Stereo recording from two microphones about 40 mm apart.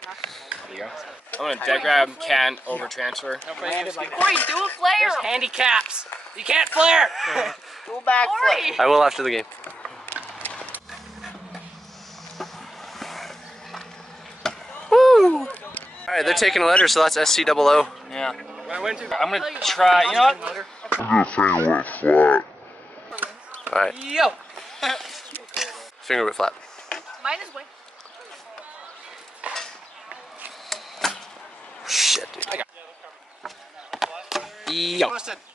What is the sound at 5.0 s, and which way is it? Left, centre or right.
Speech, centre.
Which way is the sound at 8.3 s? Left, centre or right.
Centre.